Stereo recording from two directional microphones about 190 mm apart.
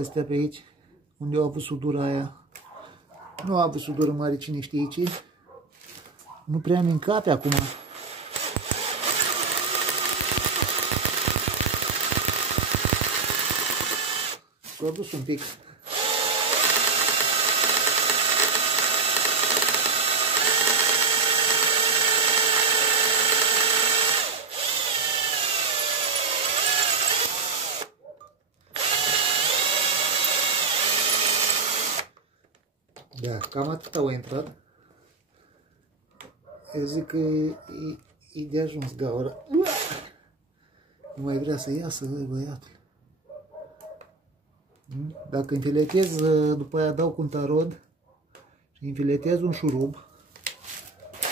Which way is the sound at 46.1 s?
35° right (ahead or behind).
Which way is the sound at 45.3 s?
25° right (ahead or behind).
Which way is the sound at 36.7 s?
30° right (ahead or behind).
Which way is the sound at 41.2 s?
25° right (ahead or behind).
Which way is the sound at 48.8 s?
35° right (ahead or behind).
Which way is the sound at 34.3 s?
30° right (ahead or behind).